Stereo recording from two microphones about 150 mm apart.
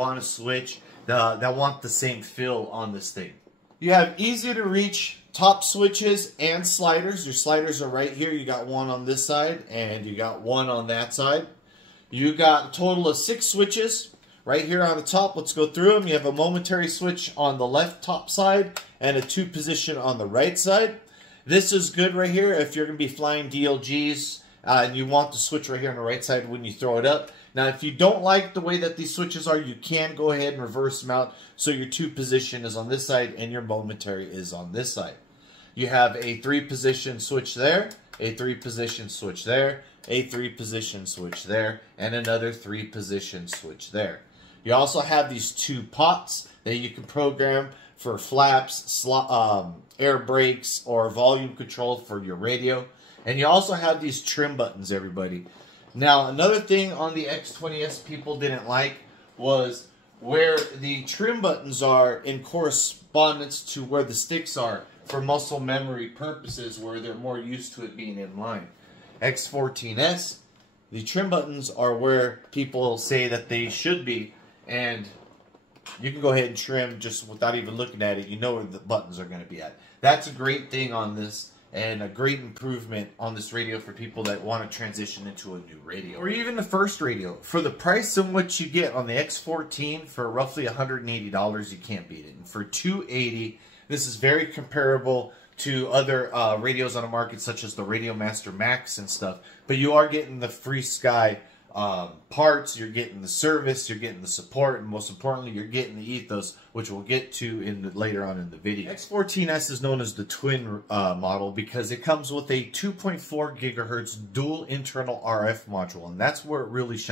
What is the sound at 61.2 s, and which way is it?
Speech, 35° left (ahead or behind).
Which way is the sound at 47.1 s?
30° left (ahead or behind).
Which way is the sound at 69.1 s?
20° left (ahead or behind).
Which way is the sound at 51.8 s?
25° left (ahead or behind).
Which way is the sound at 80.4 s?
5° left (ahead or behind).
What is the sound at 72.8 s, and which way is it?
Speech, 20° left (ahead or behind).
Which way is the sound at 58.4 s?
20° left (ahead or behind).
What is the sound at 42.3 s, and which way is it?
Speech, 25° left (ahead or behind).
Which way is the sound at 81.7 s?
30° left (ahead or behind).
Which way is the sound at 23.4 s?
35° left (ahead or behind).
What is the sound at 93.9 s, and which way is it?
Speech, 20° left (ahead or behind).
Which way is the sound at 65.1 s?
5° left (ahead or behind).